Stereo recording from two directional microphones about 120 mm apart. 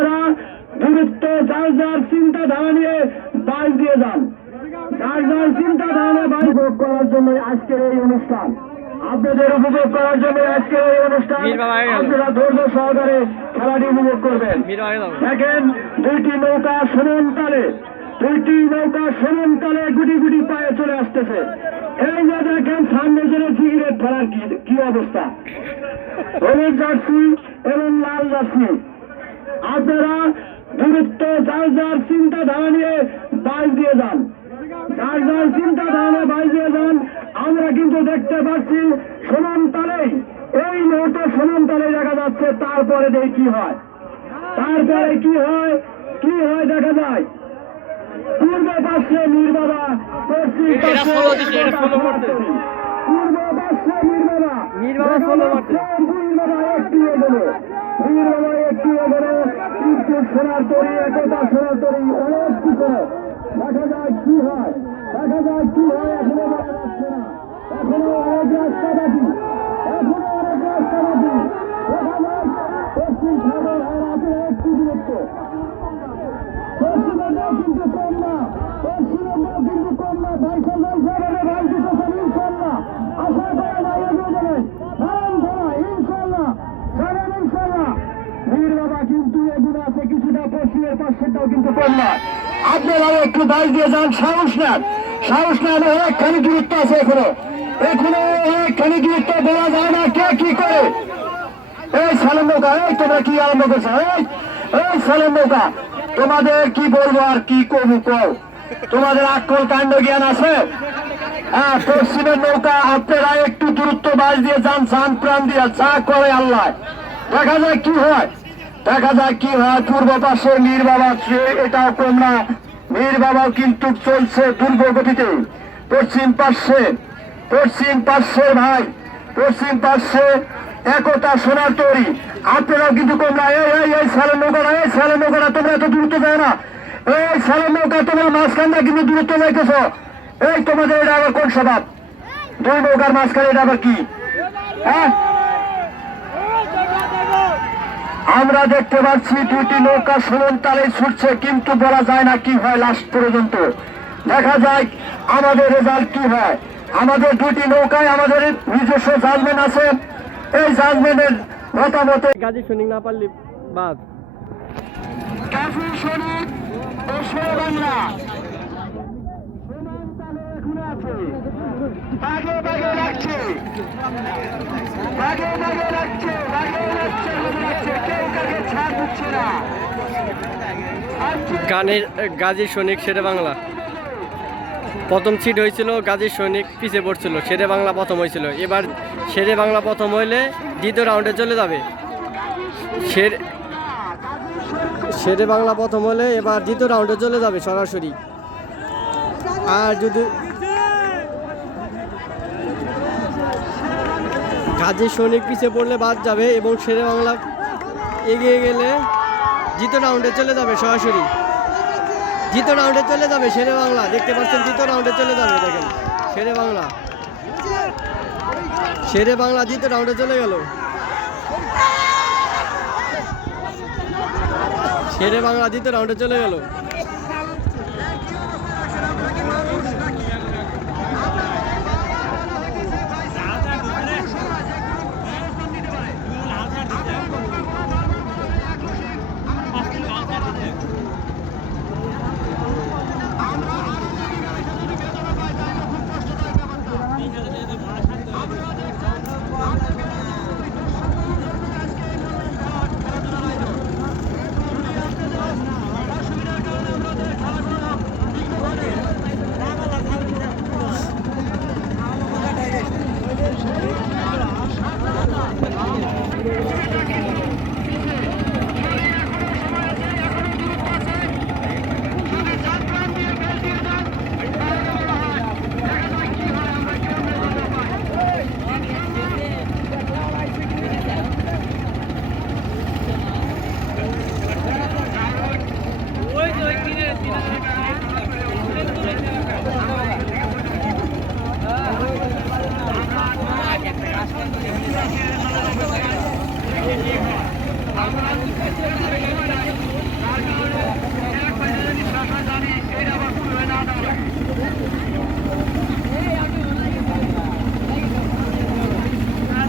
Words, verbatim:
গুরুত্ব যার যার চিন্তাধারা নিয়ে বাস দিয়ে যান, যার যার চিন্তাধারা বাস উপভোগ করার জন্য আজকের এই অনুষ্ঠান, আপনাদের উপভোগ করার জন্য আজকের এই অনুষ্ঠান। আপনারা ধৈর্য সহকারে খেলাটি উপভোগ করবেন। দেখেন দুইটি নৌকা সমানতালে দুইটি নৌকা সমানতালে গুটি গুটি পায়ে চলে আসতেছে। এই যে দেখেন সামনে জেনে সিগারেট ফেলার কি কি অবস্থা, হলুদ জার্সি এবং লাল জার্সি। আপনারা গুরুত্ব যার যার চিন্তাধারা নিয়ে বাস দিয়ে যান, যার যার চিন্তাধারা বাস দিয়ে যান। আমরা কিন্তু দেখতে পাচ্ছি সমানতালেই এই মুহূর্তে সমানতালে দেখা যাচ্ছে। তারপরে দেখি কি হয়, তারপরে কি হয় কি হয় দেখা যায়। পূর্ব পাশে মীর বাবা, পশ্চিম পাশে পূর্ব পাশে মীর বাবা মীর বাবা মীর বাবা একটু এগোলো মীর বাবা একটু এগোলো কিন্তু সোনার তরি একতা সোনার তরি অনেক কিছু দেখা যায় কি হয় দেখা যায় কি হয় এখনো বলা যাচ্ছে না। এখনো অনেক রাস্তা বাকি, এখনো অনেক রাস্তা বাকি। দেখা যায় পশ্চিম সাগর আর আপনি একটু দূরত্ব, পশ্চিমবঙ্গেও কিন্তু কম না, পশ্চিমবঙ্গেও কিন্তু কম না। বাইশে বাইশে মানে ভাই দিতেছেন ইনশাল্লাহ, আশা করা যায় এগিয়ে যাবেন নারায়ণ ধরা ইনশাল্লাহ যাবেন ইনশাল্লাহ। মীর বাবা কিন্তু এগুলো আছে কিছুটা, পশ্চিমের পাশেরটাও কিন্তু কম না। আপনারা একটু বাইশ দিয়ে যান, সাহস নেন সাহস নেন। অনেকখানি দূরত্ব আছে এখনো, এখনো অনেকখানি দূরত্ব বলা যায় না কে কি করে। এই সালাম নৌকা, এই তোমরা কি আরম্ভ করছো? এই এই সালাম নৌকা, তোমাদের কি বলবো আর কি করবো কও? তোমাদের আকল কাণ্ড জ্ঞান আছে? হ্যাঁ, পশ্চিমের নৌকা আপনারা একটু দূরত্ব বাস দিয়ে যান, যান প্রাণ দিয়ে যা করে আল্লাহ। দেখা যায় কি হয় দেখা যায় কি হয়। পূর্ব পাশে মীর বাবা, এটাও কম না, মীর বাবাও কিন্তু চলছে দুর্গ গতিতে। পশ্চিম পাশে পশ্চিম পাশে ভাই পশ্চিম পাশে একতা সোনার তরি, আপনারাও কিন্তু কম না। এই এই এই সালের নৌকাটা এই সালের নৌকাটা তোমরা এত দূরত্ব যায় না। এই সালের নৌকা তোমরা মাঝখানটা কিন্তু দূরত্ব যাইতেছ। এই তোমাদের এটা আবার কোন স্বভাব? দুই নৌকার মাঝখানে এটা আবার কি? হ্যাঁ, আমরা দেখতে পাচ্ছি দুইটি নৌকা সমানতালে ছুটছে, কিন্তু বলা যায় না কি হয় লাস্ট পর্যন্ত। দেখা যায় আমাদের রেজাল্ট কি হয়। আমাদের দুইটি নৌকায় আমাদের নিজস্ব জাজমেন্ট আছে, এই জাজমেন্টের মতামতে গাজী শুনিং না পারলি বাদ কাফির শরীফ ও শের বাংলা বাগে বাগে লাগছে, বাগে বাগে লাগছে, বাগে লাগছে, লাগছে, কেউ কাকে ছাড় দিচ্ছে না। গানের গাজী সৈনিক শেরে বাংলা প্রথম সিট হয়েছিল, গাজী সৈনিক পিছিয়ে পড়ছিল, শেরে বাংলা প্রথম হয়েছিল। এবার শেরে বাংলা প্রথম হইলে দ্বিতীয় রাউন্ডে চলে যাবে। শের শেরে বাংলা প্রথম হলে এবার দ্বিতীয় রাউন্ডে চলে যাবে সরাসরি। আর যদি গাজী সৈনিক পিছিয়ে পড়লে বাদ যাবে এবং শেরে বাংলা এগিয়ে গেলে দ্বিতীয় রাউন্ডে চলে যাবে সরাসরি। দ্বিতীয় রাউন্ডে চলে যাবে শেরে বাংলা, দেখতে পাচ্ছেন দ্বিতীয় রাউন্ডে চলে যাবে। দেখেন শেরে বাংলা, শেরে বাংলা দ্বিতীয় রাউন্ডে চলে গেল। শেরে বাংলা দ্বিতীয় রাউন্ডে চলে গেল।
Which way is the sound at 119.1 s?
Centre (ahead or behind).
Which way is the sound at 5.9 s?
20° right (ahead or behind).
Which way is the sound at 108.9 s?
20° right (ahead or behind).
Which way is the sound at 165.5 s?
Centre (ahead or behind).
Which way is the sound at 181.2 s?
Centre (ahead or behind).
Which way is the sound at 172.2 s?
30° left (ahead or behind).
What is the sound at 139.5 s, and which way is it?
A man's voice, 10° left (ahead or behind).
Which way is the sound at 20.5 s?
40° right (ahead or behind).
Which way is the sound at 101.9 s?
35° right (ahead or behind).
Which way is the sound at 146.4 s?
35° right (ahead or behind).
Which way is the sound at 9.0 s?
45° right (ahead or behind).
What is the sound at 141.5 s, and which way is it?
A man's voice, 10° left (ahead or behind).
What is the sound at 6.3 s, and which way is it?
A man's voice, 35° right (ahead or behind).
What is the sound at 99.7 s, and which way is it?
A man's voice, 60° right (ahead or behind).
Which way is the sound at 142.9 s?
10° left (ahead or behind).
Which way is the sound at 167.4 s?
10° left (ahead or behind).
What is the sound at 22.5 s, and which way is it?
A man's voice, 35° right (ahead or behind).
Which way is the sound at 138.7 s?
30° left (ahead or behind).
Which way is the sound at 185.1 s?
5° right (ahead or behind).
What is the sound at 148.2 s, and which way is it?
A man's voice, 20° left (ahead or behind).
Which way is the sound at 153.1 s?
5° left (ahead or behind).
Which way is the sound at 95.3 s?
35° right (ahead or behind).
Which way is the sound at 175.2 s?
5° right (ahead or behind).